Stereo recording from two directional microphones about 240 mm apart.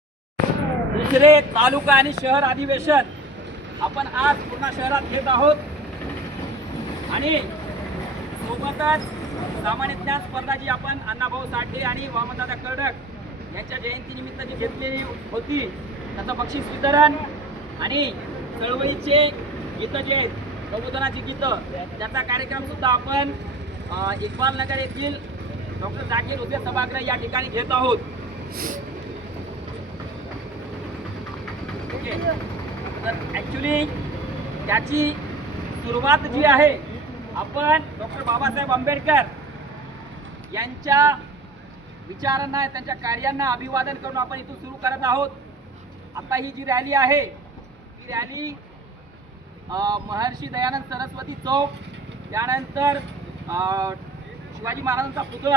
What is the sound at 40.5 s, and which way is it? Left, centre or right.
Speech, centre.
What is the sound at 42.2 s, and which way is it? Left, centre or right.
Speech, centre.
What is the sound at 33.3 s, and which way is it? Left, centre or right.
Speech, centre.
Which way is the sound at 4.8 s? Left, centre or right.
Centre.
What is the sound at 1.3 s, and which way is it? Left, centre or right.
Speech, centre.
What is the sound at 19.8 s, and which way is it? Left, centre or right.
Speech, right.